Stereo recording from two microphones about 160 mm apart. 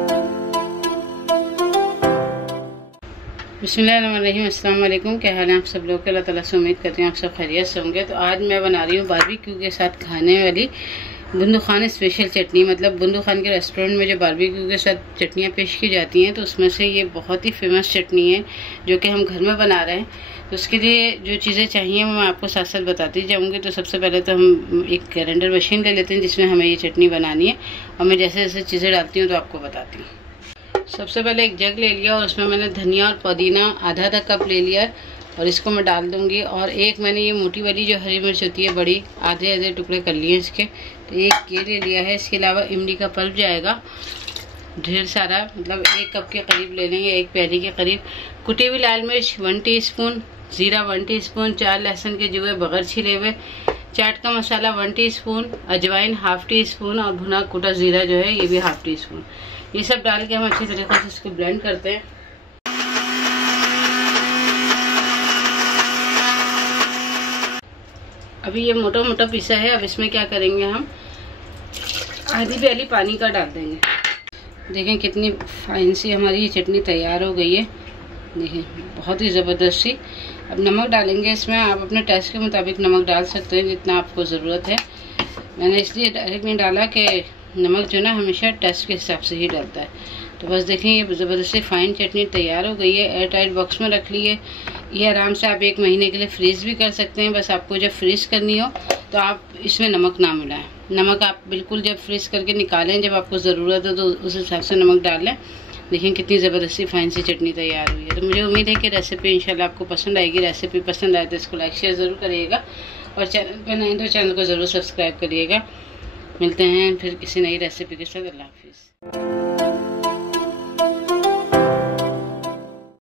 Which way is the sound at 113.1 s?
90° right.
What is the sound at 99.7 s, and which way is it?
Speech, 55° right (ahead or behind).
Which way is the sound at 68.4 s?
40° right (ahead or behind).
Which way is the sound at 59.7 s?
40° right (ahead or behind).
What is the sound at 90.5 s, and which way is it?
Speech, 55° right (ahead or behind).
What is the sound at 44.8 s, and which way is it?
A woman's voice, 45° right (ahead or behind).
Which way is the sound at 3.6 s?
65° right (ahead or behind).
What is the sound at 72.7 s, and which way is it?
Speech, 35° right (ahead or behind).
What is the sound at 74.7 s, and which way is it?
Speech, 75° right (ahead or behind).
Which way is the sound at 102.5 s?
60° right (ahead or behind).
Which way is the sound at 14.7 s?
85° right.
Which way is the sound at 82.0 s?
75° right (ahead or behind).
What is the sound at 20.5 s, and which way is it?
Speech, 70° right (ahead or behind).